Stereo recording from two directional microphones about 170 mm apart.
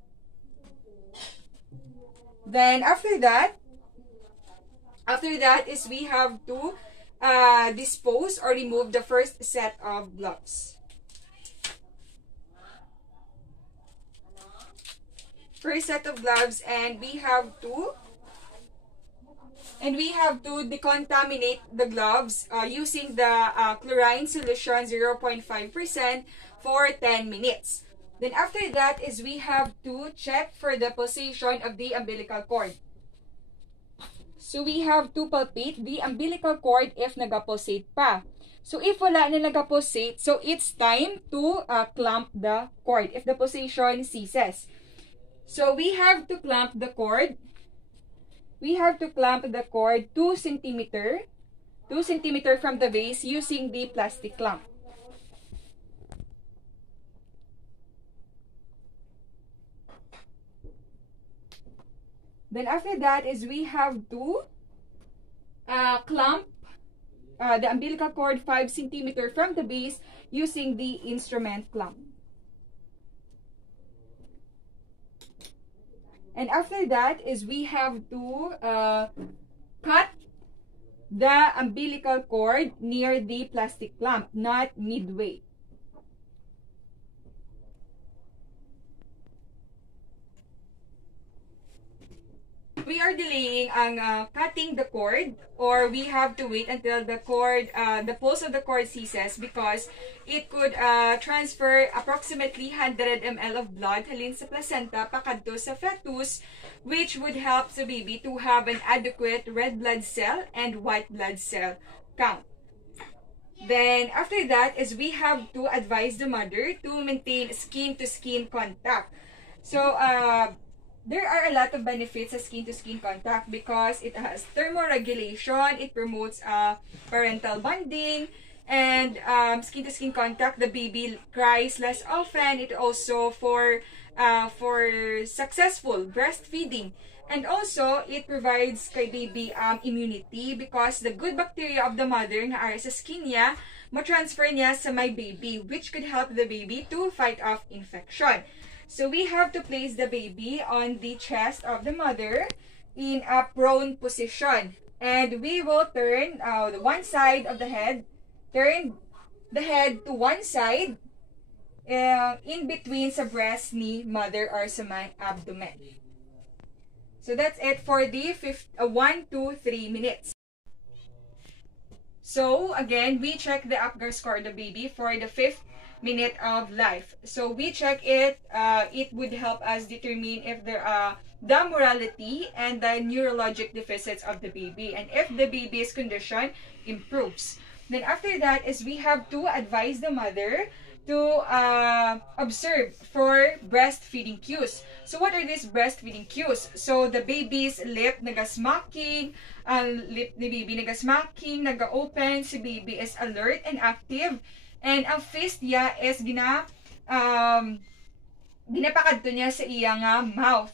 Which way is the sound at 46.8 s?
40° right (ahead or behind).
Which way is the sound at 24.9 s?
15° right (ahead or behind).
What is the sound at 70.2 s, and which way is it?
Speech, 20° right (ahead or behind).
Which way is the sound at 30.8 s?
20° right (ahead or behind).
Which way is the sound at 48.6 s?
20° right (ahead or behind).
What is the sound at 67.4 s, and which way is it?
A woman's voice, 30° right (ahead or behind).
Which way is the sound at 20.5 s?
20° right (ahead or behind).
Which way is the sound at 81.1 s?
30° right (ahead or behind).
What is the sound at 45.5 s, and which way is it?
A woman's voice, 35° right (ahead or behind).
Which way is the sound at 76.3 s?
20° right (ahead or behind).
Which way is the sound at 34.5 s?
35° right (ahead or behind).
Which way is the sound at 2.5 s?
30° right (ahead or behind).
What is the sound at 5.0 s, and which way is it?
A woman's voice, 20° right (ahead or behind).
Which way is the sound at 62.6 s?
20° right (ahead or behind).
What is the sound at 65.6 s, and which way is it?
A woman's voice, 45° right (ahead or behind).